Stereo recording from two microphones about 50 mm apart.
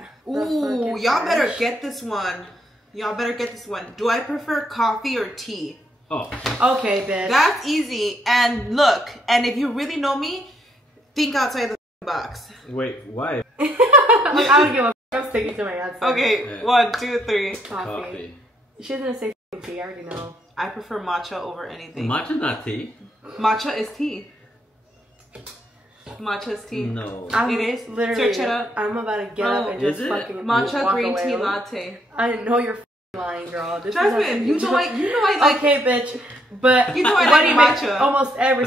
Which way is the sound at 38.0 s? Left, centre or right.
Right.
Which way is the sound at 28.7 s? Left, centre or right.
Right.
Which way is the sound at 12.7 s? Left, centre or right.
Left.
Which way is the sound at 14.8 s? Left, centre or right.
Right.